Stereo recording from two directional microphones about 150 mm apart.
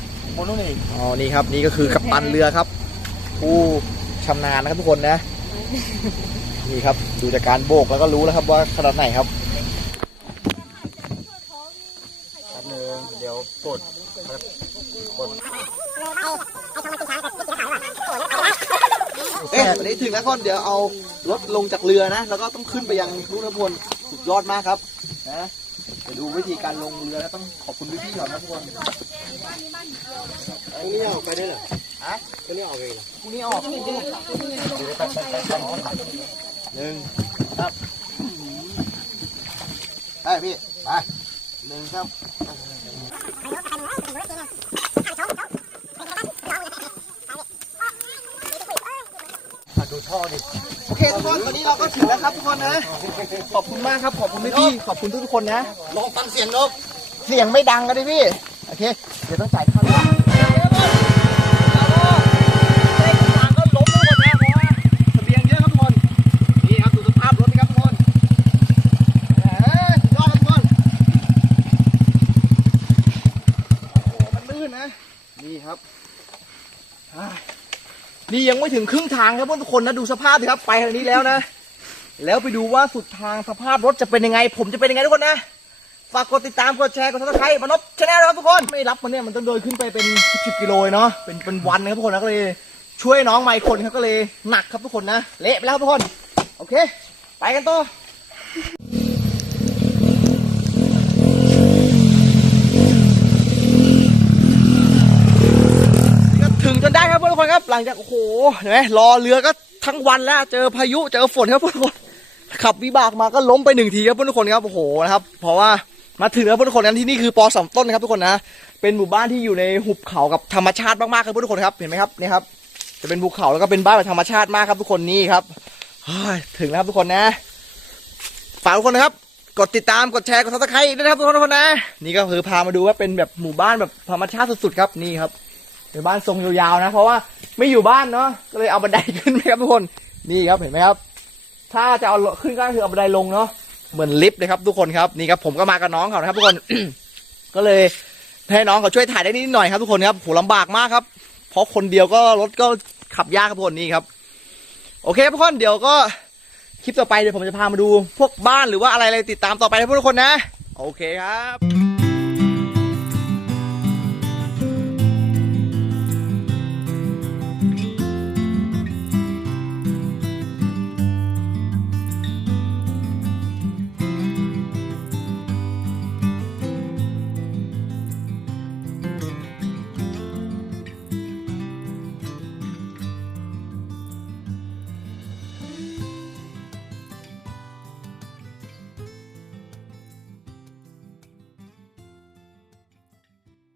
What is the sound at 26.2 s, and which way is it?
Speech, centre (ahead or behind).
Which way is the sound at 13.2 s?
10° right (ahead or behind).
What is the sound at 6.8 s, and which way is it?
Speech, 25° left (ahead or behind).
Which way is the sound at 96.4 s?
25° left (ahead or behind).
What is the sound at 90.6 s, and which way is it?
A man's voice, 20° left (ahead or behind).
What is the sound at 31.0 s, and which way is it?
Speech, 75° right (ahead or behind).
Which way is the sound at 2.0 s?
5° left (ahead or behind).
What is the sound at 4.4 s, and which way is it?
Speech, 25° left (ahead or behind).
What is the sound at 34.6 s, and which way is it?
Speech, 15° right (ahead or behind).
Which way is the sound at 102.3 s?
35° left (ahead or behind).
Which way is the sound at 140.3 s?
25° right (ahead or behind).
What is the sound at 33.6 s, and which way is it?
Speech, 5° left (ahead or behind).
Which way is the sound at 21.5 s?
10° left (ahead or behind).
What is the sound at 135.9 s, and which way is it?
Speech, 20° right (ahead or behind).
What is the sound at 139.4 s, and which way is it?
Speech, 15° right (ahead or behind).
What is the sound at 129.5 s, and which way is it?
A man's voice, 5° left (ahead or behind).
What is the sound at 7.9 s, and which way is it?
Speech, 35° left (ahead or behind).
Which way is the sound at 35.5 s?
10° left (ahead or behind).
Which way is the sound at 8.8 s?
30° left (ahead or behind).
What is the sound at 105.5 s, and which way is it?
Vehicle, centre (ahead or behind).